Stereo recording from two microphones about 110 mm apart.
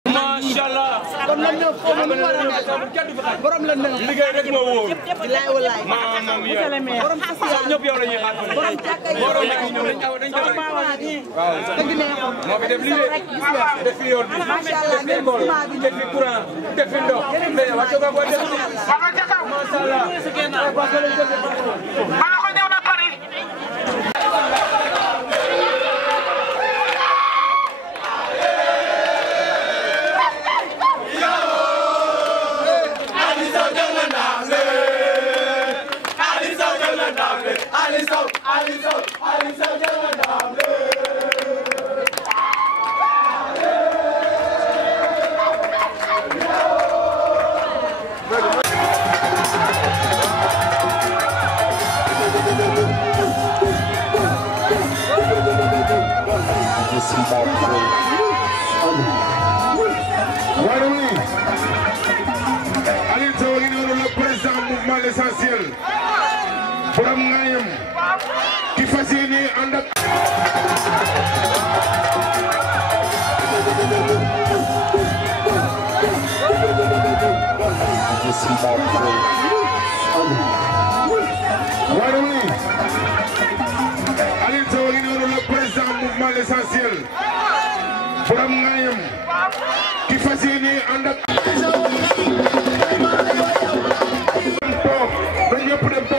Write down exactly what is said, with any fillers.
macha allah. kon nag ñoom foofu mu war a mel borom la mel. liggéey rek moo wóor. bilaay walaay. maanaam yow borom social ñëpp yow la ñuy xaar. borom jàkka yi borom nekk ñëw dañ ko dañ ko waaw dëgg neexoon. moo fi def liggéey def fi yoon bi. macha allah def fi école def fi courant def fi ndox. mais waa Jokalante boo def macha allah. bala ko ñëw na Paris. L'essentiel borom ngayam ki fas yéene ànd ak waroni Aliou Sow ngi noonu le président mouvement l'essentiel borom ngayam ki fas yéene ànd ak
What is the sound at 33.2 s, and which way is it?
Chant, centre (ahead or behind).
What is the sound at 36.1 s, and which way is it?
Battle cry, 5° right (ahead or behind).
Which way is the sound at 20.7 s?
35° right (ahead or behind).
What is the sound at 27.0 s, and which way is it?
Screaming, 10° right (ahead or behind).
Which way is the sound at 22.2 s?
20° left (ahead or behind).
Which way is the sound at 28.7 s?
5° right (ahead or behind).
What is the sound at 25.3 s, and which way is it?
Chatter, 10° right (ahead or behind).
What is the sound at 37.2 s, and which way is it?
Battle cry, 20° left (ahead or behind).